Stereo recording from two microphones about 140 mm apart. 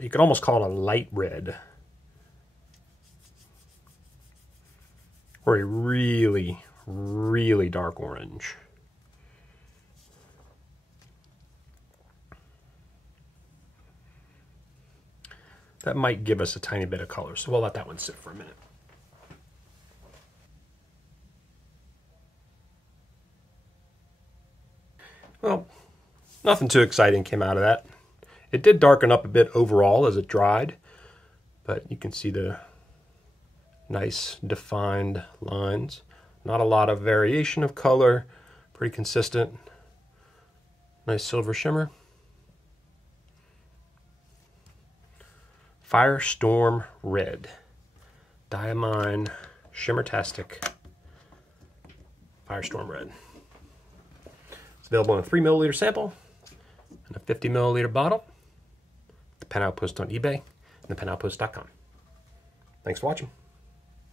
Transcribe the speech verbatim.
you can almost call it a light red, or a really, really dark orange. That might give us a tiny bit of color, so we'll let that one sit for a minute. Well, nothing too exciting came out of that. It did darken up a bit overall as it dried, but you can see the nice defined lines. Not a lot of variation of color, pretty consistent. Nice silver shimmer. Firestorm Red, Diamine Shimmertastic Firestorm Red. It's available in a three milliliter sample and a fifty milliliter bottle. The Pen Outpost on eBay and the pen outpost dot com. Thanks for watching.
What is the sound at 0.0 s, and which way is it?
Rub, 10° left (ahead or behind).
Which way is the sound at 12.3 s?
15° left (ahead or behind).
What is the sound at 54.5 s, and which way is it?
Speech, 20° right (ahead or behind).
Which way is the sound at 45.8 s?
5° left (ahead or behind).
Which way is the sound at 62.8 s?
20° right (ahead or behind).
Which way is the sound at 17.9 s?
10° right (ahead or behind).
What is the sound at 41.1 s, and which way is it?
Speech, centre (ahead or behind).